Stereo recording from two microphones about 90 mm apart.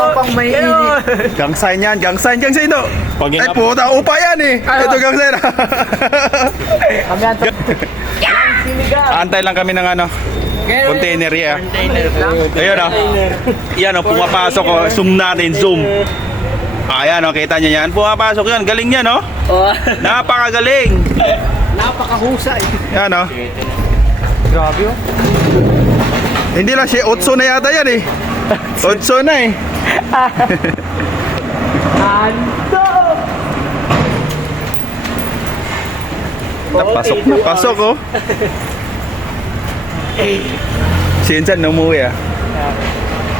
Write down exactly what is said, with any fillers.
Pang mahihingi. Gang sign yan, gang sign, gang sign no. Ay puta, upa yan eh. Ito gang sign. Antay lang kami ng ano, container ya. Ayun o. Yan o, pumapasok o. Zoom natin, zoom. Ayan o, kita nyo yan. Pumapasok yan, galing yan o. Napakagaling. Napakahusay. Yan o. Grabe o. Hindi lang siya, otso na yata yan eh. Otso na eh. Ando! Napasok na pasok oh. Si Insan umuwi ah.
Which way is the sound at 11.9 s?
5° left (ahead or behind).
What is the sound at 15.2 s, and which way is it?
Speech, 5° left (ahead or behind).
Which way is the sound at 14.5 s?
20° left (ahead or behind).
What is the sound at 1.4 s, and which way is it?
Speech, 30° left (ahead or behind).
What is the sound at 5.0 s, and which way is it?
A man's voice, 35° left (ahead or behind).